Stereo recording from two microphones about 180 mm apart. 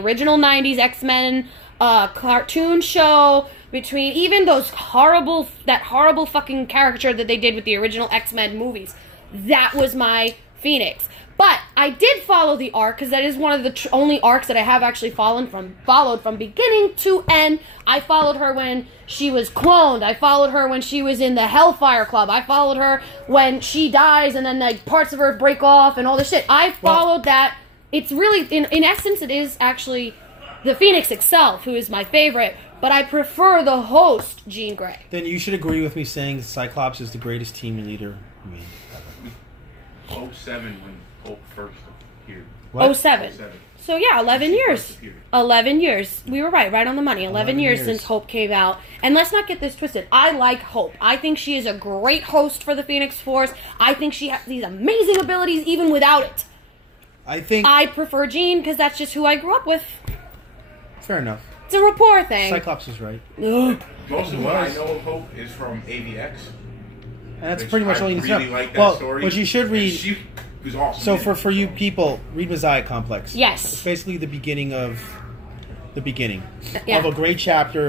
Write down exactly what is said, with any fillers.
original nineties X-Men uh, cartoon show, between even those horrible, that horrible fucking caricature that they did with the original X-Men movies. That was my Phoenix. But I did follow the arc, because that is one of the tr- only arcs that I have actually fallen from, followed from beginning to end. I followed her when she was cloned. I followed her when she was in the Hellfire Club. I followed her when she dies and then like parts of her break off and all this shit. I followed well, that. It's really, in, in essence, it is actually the Phoenix itself who is my favorite, but I prefer the host, Jean Grey. Then you should agree with me saying Cyclops is the greatest team leader. I mean, oh seven when Hulk first appeared. What? oh seven. oh seven. So yeah, eleven years. eleven years. We were right, right on the money. eleven, eleven years, years since Hope came out. And let's not get this twisted. I like Hope. I think she is a great host for the Phoenix Force. I think she has these amazing abilities even without it. I think... I prefer Jean because that's just who I grew up with. Fair enough. It's a rapport thing. Cyclops is right. Ugh. Most of what I know of Hope is from A V X. And that's pretty much I all you need really to know. Like that well, story. What you should read... She was awesome. So for, for you people, read Messiah Complex. Yes. It's basically the beginning of... The beginning. Yeah. Of a great chapter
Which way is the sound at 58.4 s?
40° right (ahead or behind).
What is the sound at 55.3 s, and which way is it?
A woman's voice, 40° right (ahead or behind).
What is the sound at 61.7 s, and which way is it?
A woman's voice, 50° right (ahead or behind).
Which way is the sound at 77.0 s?
30° right (ahead or behind).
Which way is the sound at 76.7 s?
45° right (ahead or behind).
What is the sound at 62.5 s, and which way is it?
Speech, 30° right (ahead or behind).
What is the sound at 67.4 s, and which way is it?
Speech, 30° right (ahead or behind).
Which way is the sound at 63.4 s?
40° right (ahead or behind).